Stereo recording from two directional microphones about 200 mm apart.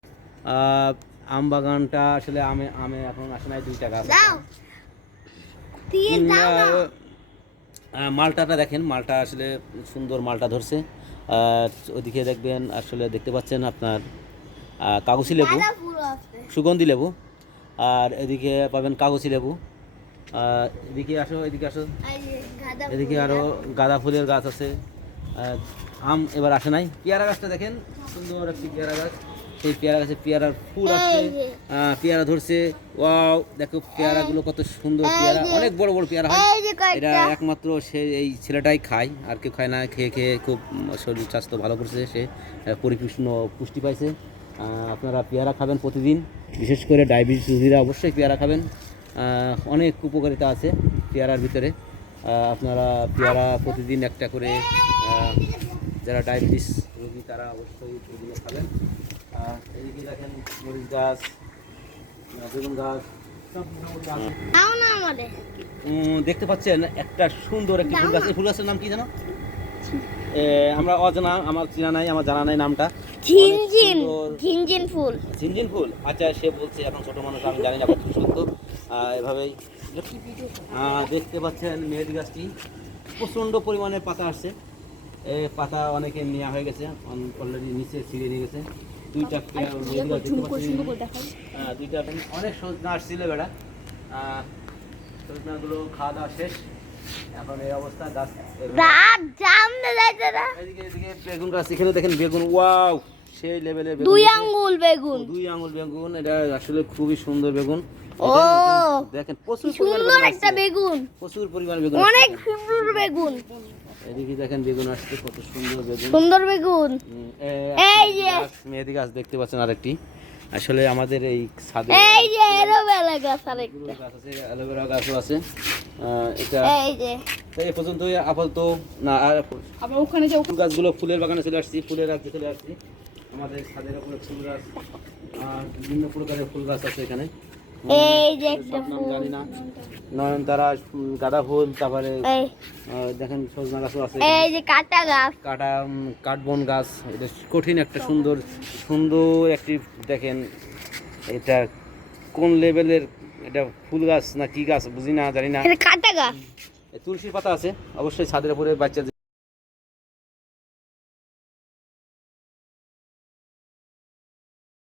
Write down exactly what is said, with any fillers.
আম বাগানটা আসলে আমে আমে এখন আসে নাই দুইটা গাছ। মালটাটা দেখেন, মালটা আসলে সুন্দর মালটা ধরছে। ওইদিকে দেখবেন আসলে দেখতে পাচ্ছেন আপনার কাগজি লেবু, সুগন্ধি লেবু, আর এদিকে পাবেন কাগজি লেবু। এদিকে আসো, এদিকে আসো, এদিকে আরও গাঁদা ফুলের গাছ আছে। আম এবার আসে নাই। পেয়ারা গাছটা দেখেন, সুন্দর একটি পেয়ারা গাছ। সেই পেয়ারা গাছে পেয়ারার ফুল আসছে, পেয়ারা ধরছে। ওয়াও, দেখো পেয়ারাগুলো কত সুন্দর পেয়ারা, অনেক বড় বড় পেয়ারা হয়। এটা একমাত্র সে এই ছেলেটাই খায়, আর কেউ খায় না। খেয়ে খেয়ে খুব শরীর স্বাস্থ্য ভালো করছে, সে পরিপুষ্ণ পুষ্টি পাইছে। আপনারা পেয়ারা খাবেন প্রতিদিন, বিশেষ করে ডায়াবেটিস রোগীরা অবশ্যই পেয়ারা খাবেন। অনেক উপকারিতা আছে পেয়ারার ভিতরে। আপনারা পেয়ারা প্রতিদিন একটা করে, যারা ডায়াবেটিস রোগী তারা অবশ্যই প্রতিদিন খাবেন। এদিকে দেখেন মরিচ গাছ, বেগুন গাছ দেখতে পাচ্ছেন। একটা সুন্দর একটি ফুল গাছ। এই ফুল গাছের নাম কি জানো? আমরা অজানা, আমার চেনা নাই, আমার জানা নাই নামটা। ঝিনঝিন ঝিনঝিন ফুল, ঝিনঝিন ফুল। আচ্ছা, সে বলছে এখন ছোট মানুষ, আমি জানি না কত সত্য। এভাবেই দেখতে পাচ্ছেন মেহেদি গাছটি প্রচণ্ড পরিমাণে পাতা আসছে। এই পাতা অনেকে নেওয়া হয়ে গেছে, অলরেডি নিচে ছিঁড়ে নিয়ে গেছে। দুইটা মেহেদি গাছ দেখতে পাচ্ছি, দুইটা অনেক সজনা আসছিল বেড়া। সজনাগুলো খাওয়া দাওয়া শেষ, এখন এই অবস্থা। গাছ এদিকে এদিকে বেগুন গাছ, এখানে দেখেন বেগুন। ওয়াও, সেই লেভেলের বেগুন, দুই আঙ্গুল বেগুন, দুই আঙ্গুল বেগুন। এটা আসলে খুবই সুন্দর বেগুন। ও দেখেন, প্রচুর সুন্দর একটা বেগুন, প্রচুর পরিমাণে বেগুন, অনেক সুন্দর বেগুন। এদিকে দেখেন বেগুন আসছে, কত সুন্দর বেগুন, সুন্দর বেগুন। এই যে মেহেদি গাছ দেখতে পাচ্ছেন আরেকটি। আসলে আমাদের এই ছাদে এই যে অ্যালোভেরা গাছ আরেকটা গাছ আছে, অ্যালোভেরা গাছও আছে। এটা এই যে এই পর্যন্ত আপাতত না। আর আবার ওখানে যে ফুল গাছগুলো, ফুলের বাগানে চলে আসছি, ফুলের গাছে চলে আসছি। আমাদের ছাদের উপরে ফুল গাছ আর বিভিন্ন প্রকারের ফুল গাছ আছে এখানে। এই যে একটা ফুল জানি না, নয়নতারা, গাঁদা ফুল, তারপরে দেখেন সজনা গাছও আছে। এই যে কাটা গাছ, কাটা কাঠবন গাছ। এটা কঠিন একটা সুন্দর সুন্দর একটি দেখেন, এটা কোন লেভেলের, এটা ফুল গাছ না কি গাছ বুঝি না, জানি না। এটা কাটা গাছ। তুলসীর পাতা আছে অবশ্যই ছাদের উপরে বাচ্চা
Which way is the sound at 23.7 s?
60° left (ahead or behind).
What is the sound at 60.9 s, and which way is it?
A child's voice, 40° left (ahead or behind).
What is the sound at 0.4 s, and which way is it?
Speech, 50° left (ahead or behind).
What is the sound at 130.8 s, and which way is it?
Speech, 35° right (ahead or behind).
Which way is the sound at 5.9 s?
35° left (ahead or behind).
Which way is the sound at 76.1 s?
35° left (ahead or behind).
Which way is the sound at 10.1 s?
35° left (ahead or behind).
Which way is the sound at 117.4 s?
35° left (ahead or behind).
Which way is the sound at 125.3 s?
25° right (ahead or behind).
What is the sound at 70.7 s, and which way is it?
Speech, 30° left (ahead or behind).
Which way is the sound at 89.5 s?
15° right (ahead or behind).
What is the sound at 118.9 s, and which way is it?
Speech, 35° left (ahead or behind).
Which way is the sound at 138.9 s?
25° right (ahead or behind).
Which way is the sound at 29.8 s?
55° left (ahead or behind).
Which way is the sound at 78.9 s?
30° left (ahead or behind).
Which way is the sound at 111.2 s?
30° left (ahead or behind).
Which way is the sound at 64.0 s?
35° left (ahead or behind).